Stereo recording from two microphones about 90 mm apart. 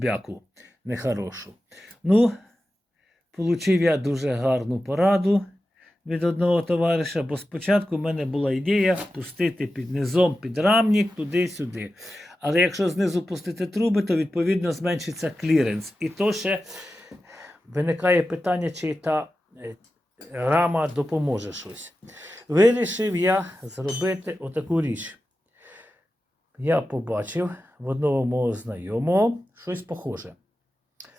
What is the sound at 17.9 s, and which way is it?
Speech, 15° right (ahead or behind).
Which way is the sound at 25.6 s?
20° right (ahead or behind).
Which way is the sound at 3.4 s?
Centre (ahead or behind).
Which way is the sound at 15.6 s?
Centre (ahead or behind).